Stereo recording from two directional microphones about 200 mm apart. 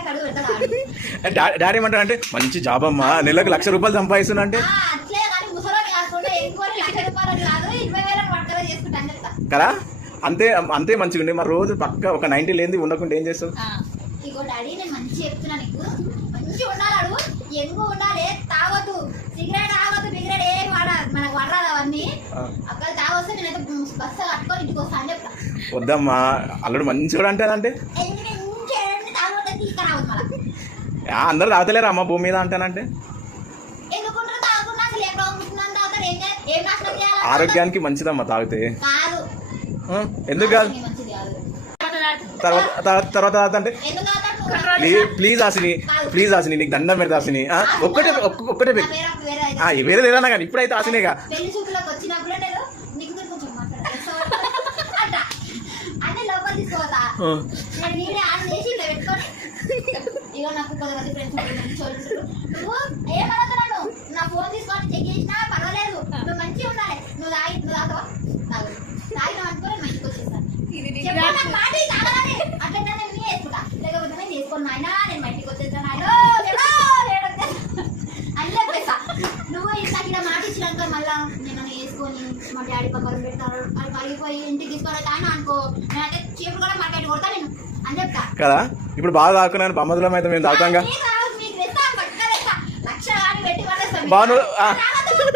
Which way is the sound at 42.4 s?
15° left (ahead or behind).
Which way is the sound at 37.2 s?
15° left (ahead or behind).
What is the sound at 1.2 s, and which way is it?
A man's voice, 5° left (ahead or behind).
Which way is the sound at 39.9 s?
15° left (ahead or behind).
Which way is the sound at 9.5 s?
10° left (ahead or behind).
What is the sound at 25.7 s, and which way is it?
A man's voice, 15° left (ahead or behind).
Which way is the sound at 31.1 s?
5° left (ahead or behind).